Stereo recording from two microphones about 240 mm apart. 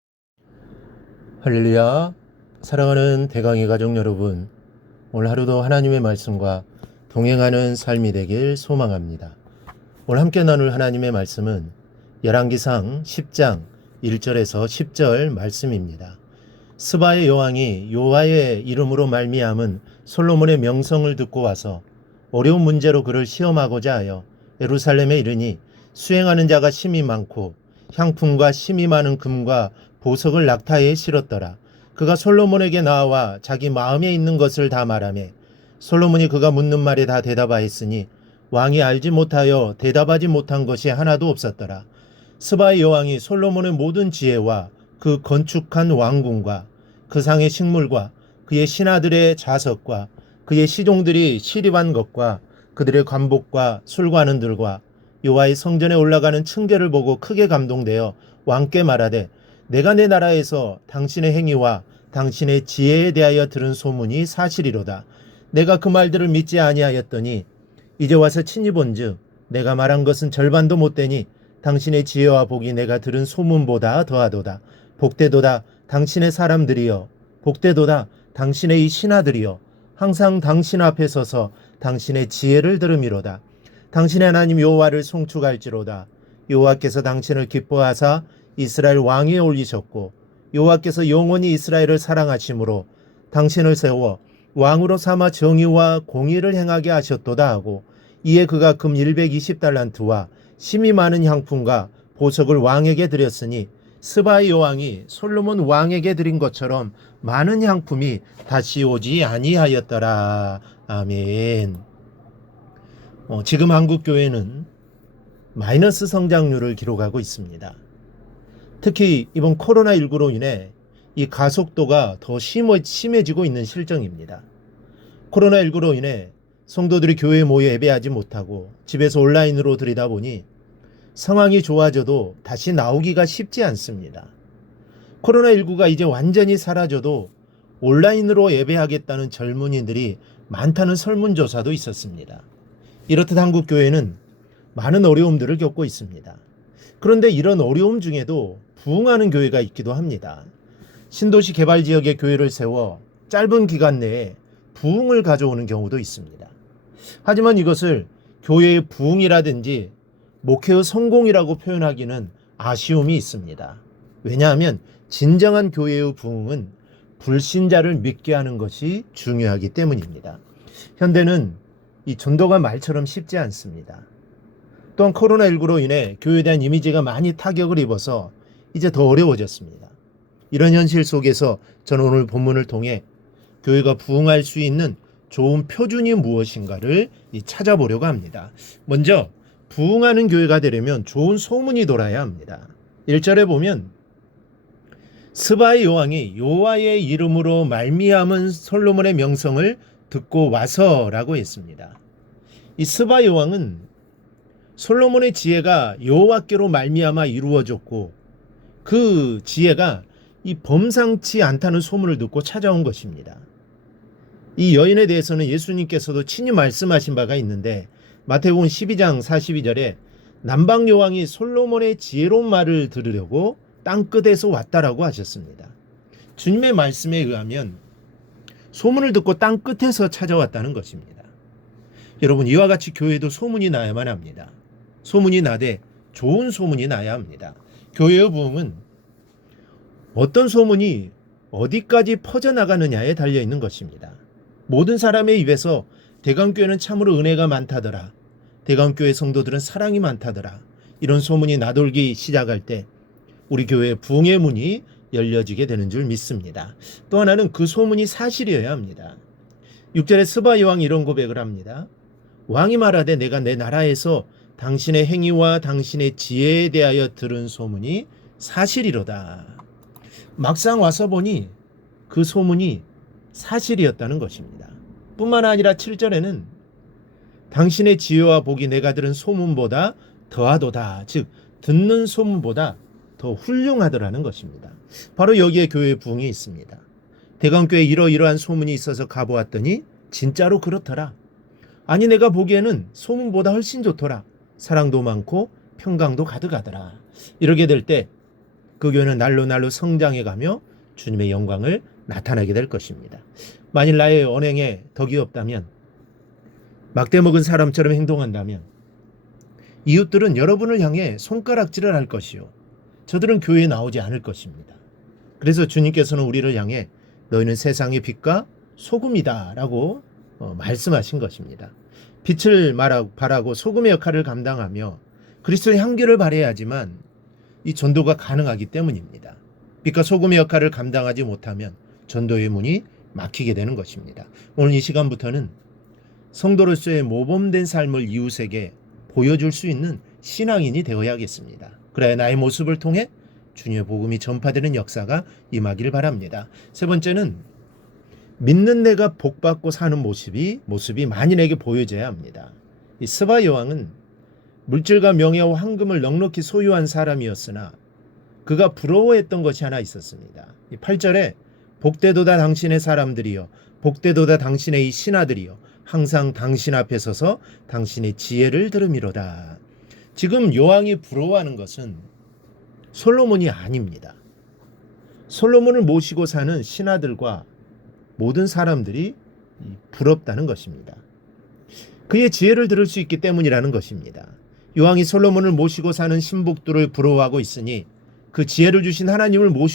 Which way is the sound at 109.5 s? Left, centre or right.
Left.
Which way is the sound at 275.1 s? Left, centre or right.
Left.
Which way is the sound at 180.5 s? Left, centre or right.
Centre.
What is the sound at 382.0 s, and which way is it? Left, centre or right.
A man's voice, centre.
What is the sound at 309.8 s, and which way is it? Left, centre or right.
A man's voice, left.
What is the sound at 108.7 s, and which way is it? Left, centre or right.
Speech, left.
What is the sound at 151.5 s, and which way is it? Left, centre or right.
A man's voice, centre.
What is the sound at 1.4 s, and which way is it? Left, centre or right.
Speech, centre.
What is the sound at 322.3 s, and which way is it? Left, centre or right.
A man's voice, centre.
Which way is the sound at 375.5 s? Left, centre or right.
Centre.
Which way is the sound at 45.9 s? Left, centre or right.
Centre.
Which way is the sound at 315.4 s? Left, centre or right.
Centre.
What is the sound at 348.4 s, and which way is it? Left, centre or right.
Speech, centre.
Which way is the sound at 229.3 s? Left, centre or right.
Centre.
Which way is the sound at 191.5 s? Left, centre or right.
Left.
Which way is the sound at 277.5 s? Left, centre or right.
Centre.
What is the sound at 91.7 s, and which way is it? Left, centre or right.
A man's voice, centre.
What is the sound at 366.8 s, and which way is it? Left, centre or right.
Speech, left.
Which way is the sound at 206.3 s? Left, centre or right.
Left.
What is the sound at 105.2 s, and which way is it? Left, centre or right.
Speech, left.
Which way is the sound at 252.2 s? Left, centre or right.
Centre.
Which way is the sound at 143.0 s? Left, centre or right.
Left.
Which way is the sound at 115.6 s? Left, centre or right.
Centre.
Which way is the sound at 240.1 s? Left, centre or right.
Centre.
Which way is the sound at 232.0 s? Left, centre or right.
Left.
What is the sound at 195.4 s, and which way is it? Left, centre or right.
A man's voice, centre.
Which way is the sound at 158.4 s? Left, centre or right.
Centre.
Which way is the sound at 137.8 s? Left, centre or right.
Centre.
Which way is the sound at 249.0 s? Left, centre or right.
Left.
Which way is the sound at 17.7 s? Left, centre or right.
Centre.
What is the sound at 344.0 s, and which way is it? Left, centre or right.
Speech, left.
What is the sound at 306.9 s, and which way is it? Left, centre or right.
A man's voice, left.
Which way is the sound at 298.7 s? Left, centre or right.
Centre.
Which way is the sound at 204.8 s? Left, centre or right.
Left.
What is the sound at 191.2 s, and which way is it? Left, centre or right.
Speech, left.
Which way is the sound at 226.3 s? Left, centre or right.
Left.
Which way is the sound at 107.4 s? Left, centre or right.
Centre.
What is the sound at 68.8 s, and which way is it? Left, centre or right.
Speech, centre.